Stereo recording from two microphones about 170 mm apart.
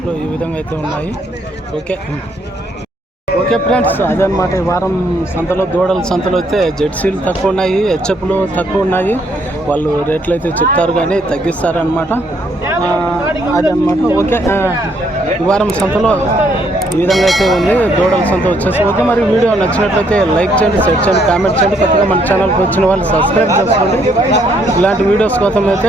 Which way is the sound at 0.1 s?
10° left (ahead or behind).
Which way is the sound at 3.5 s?
5° left (ahead or behind).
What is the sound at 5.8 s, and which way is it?
Speech, 5° left (ahead or behind).